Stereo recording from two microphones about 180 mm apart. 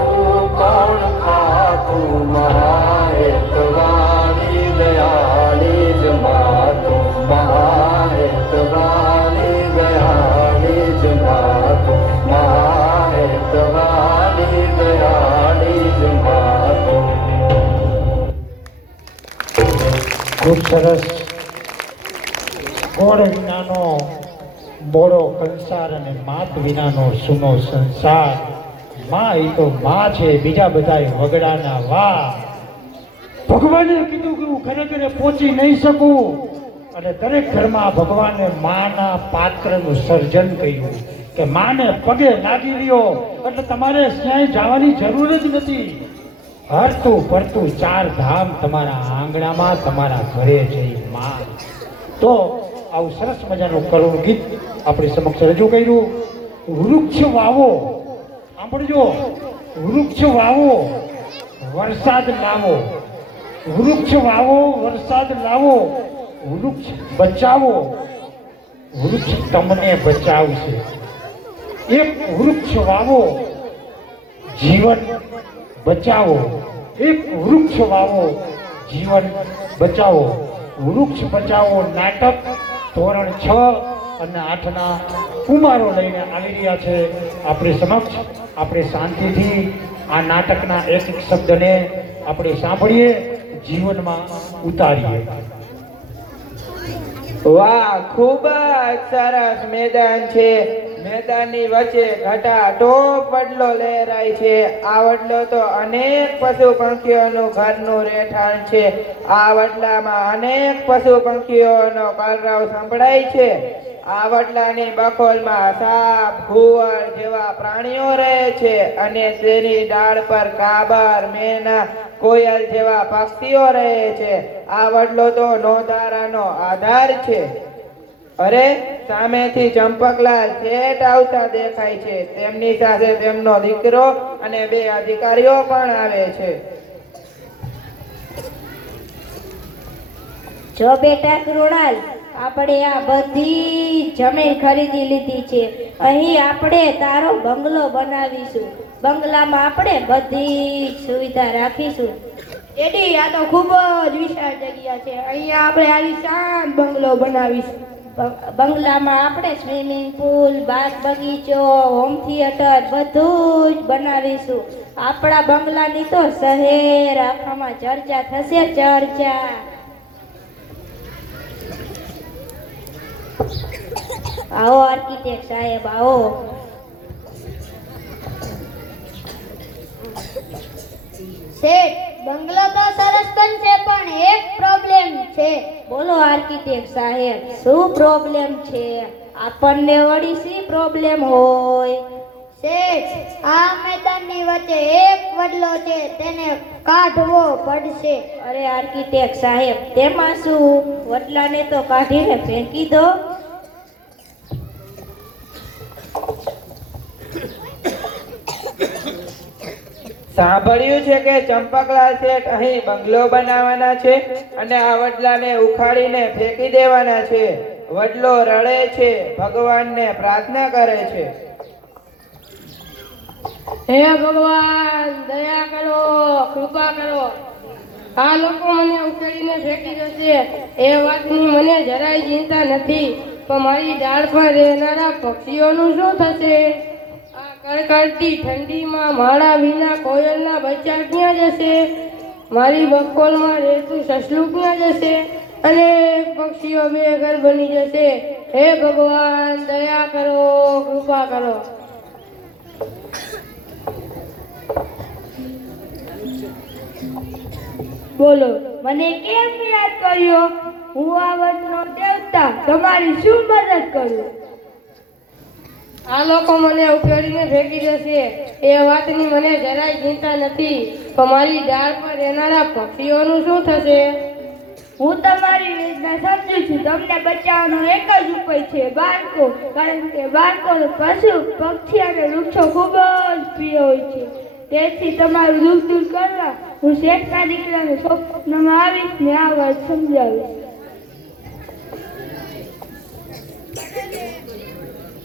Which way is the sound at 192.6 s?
30° left (ahead or behind).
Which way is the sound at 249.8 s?
30° left (ahead or behind).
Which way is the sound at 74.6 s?
30° left (ahead or behind).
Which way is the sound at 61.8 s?
30° left (ahead or behind).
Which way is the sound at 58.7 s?
30° left (ahead or behind).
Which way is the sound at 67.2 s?
30° left (ahead or behind).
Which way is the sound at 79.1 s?
35° left (ahead or behind).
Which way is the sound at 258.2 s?
30° left (ahead or behind).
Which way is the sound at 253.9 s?
30° left (ahead or behind).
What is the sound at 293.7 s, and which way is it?
Music, 70° left (ahead or behind).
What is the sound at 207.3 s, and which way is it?
Chuckle, 45° right (ahead or behind).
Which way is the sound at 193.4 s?
30° left (ahead or behind).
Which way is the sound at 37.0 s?
30° left (ahead or behind).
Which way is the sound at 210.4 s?
30° left (ahead or behind).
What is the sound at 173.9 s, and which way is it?
Speech, 35° left (ahead or behind).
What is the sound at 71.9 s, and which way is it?
Speech, 30° left (ahead or behind).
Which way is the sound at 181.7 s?
30° left (ahead or behind).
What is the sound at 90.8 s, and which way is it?
A man's voice, 25° left (ahead or behind).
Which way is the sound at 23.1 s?
30° left (ahead or behind).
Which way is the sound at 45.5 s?
30° left (ahead or behind).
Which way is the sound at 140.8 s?
30° left (ahead or behind).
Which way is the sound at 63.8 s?
30° left (ahead or behind).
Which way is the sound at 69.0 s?
25° left (ahead or behind).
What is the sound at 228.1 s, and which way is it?
A man's voice, 30° left (ahead or behind).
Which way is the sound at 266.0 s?
30° left (ahead or behind).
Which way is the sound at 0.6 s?
30° left (ahead or behind).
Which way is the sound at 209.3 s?
5° left (ahead or behind).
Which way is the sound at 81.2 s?
30° left (ahead or behind).